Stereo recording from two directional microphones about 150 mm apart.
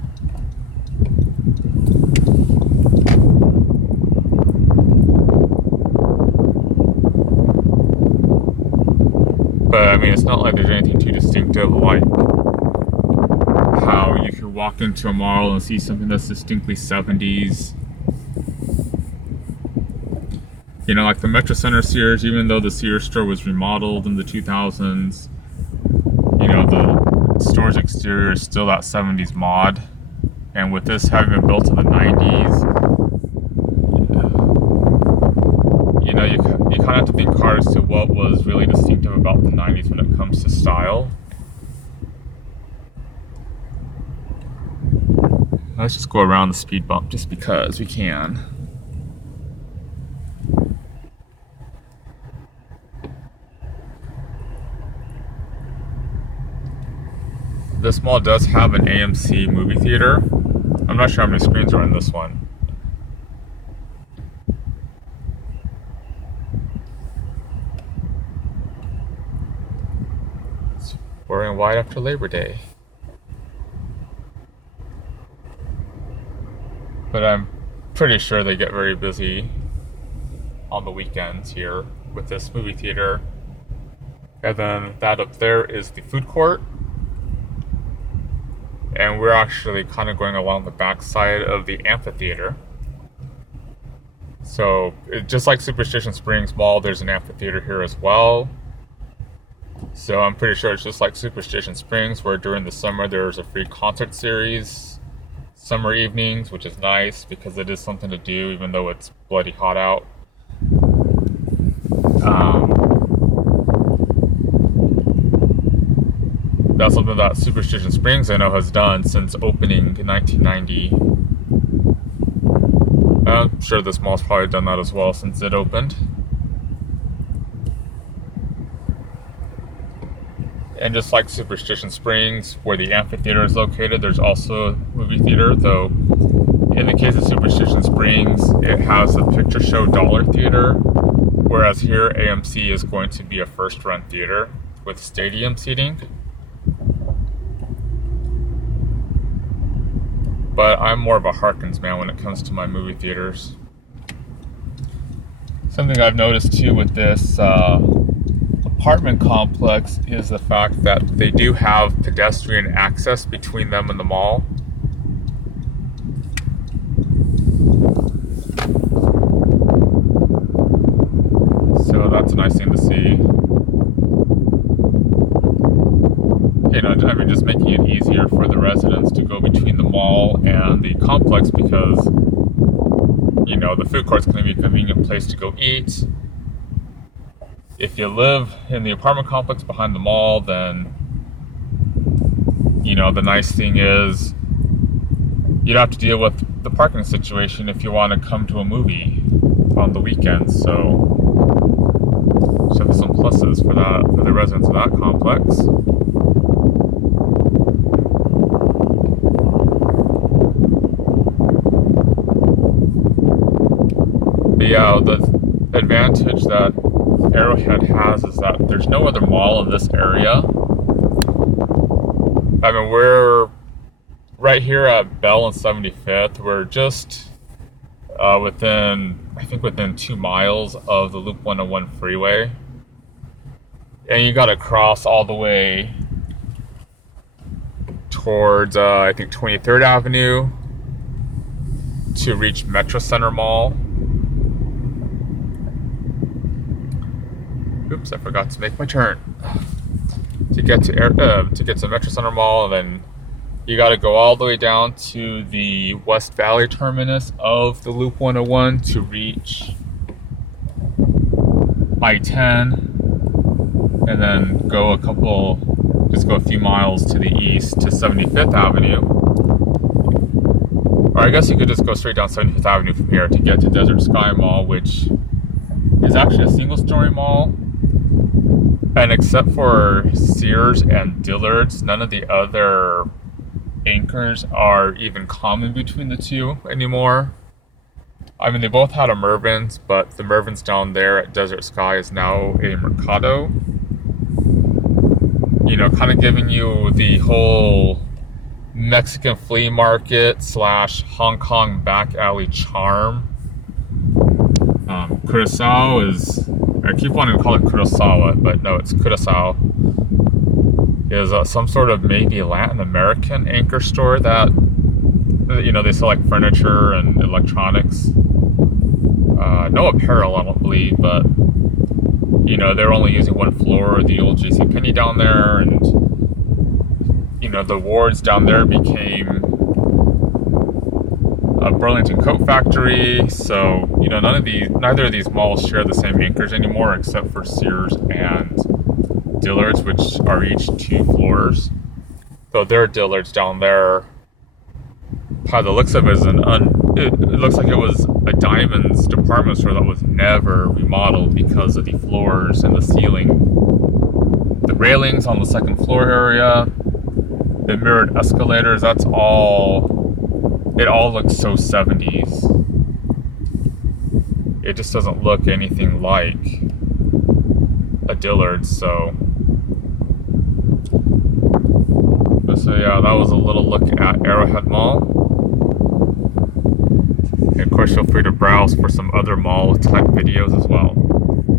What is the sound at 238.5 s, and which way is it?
Speech, 25° right (ahead or behind).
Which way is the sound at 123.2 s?
30° right (ahead or behind).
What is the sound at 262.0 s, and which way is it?
Speech, 20° right (ahead or behind).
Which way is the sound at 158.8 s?
45° right (ahead or behind).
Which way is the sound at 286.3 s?
35° right (ahead or behind).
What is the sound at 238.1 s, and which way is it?
Power windows, 30° right (ahead or behind).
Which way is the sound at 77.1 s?
30° right (ahead or behind).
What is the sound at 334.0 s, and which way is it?
Speech, 15° right (ahead or behind).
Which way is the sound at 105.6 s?
30° right (ahead or behind).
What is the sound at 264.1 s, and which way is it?
Speech, 25° right (ahead or behind).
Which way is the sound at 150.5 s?
30° right (ahead or behind).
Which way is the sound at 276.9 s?
30° right (ahead or behind).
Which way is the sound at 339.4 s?
20° right (ahead or behind).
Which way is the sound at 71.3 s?
25° right (ahead or behind).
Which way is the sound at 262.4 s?
25° right (ahead or behind).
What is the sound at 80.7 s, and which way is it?
Speech, 20° right (ahead or behind).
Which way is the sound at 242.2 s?
30° right (ahead or behind).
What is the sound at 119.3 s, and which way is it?
Speech, 35° right (ahead or behind).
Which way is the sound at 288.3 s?
35° right (ahead or behind).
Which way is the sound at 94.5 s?
20° right (ahead or behind).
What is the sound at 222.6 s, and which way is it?
Speech, 30° right (ahead or behind).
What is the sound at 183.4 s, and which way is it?
A man's voice, 35° right (ahead or behind).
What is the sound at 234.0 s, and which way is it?
Speech, 30° right (ahead or behind).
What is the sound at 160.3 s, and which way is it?
Speech, 35° right (ahead or behind).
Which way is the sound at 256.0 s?
15° right (ahead or behind).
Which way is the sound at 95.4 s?
20° right (ahead or behind).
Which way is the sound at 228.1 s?
35° right (ahead or behind).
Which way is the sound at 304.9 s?
5° right (ahead or behind).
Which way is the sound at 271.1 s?
30° right (ahead or behind).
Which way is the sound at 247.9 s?
15° right (ahead or behind).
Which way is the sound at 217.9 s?
20° right (ahead or behind).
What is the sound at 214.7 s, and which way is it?
Speech, 25° right (ahead or behind).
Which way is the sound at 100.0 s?
25° right (ahead or behind).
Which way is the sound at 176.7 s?
30° right (ahead or behind).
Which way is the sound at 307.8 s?
20° right (ahead or behind).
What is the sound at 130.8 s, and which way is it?
Speech, 30° right (ahead or behind).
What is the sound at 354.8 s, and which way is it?
Speech, 10° right (ahead or behind).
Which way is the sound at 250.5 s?
20° right (ahead or behind).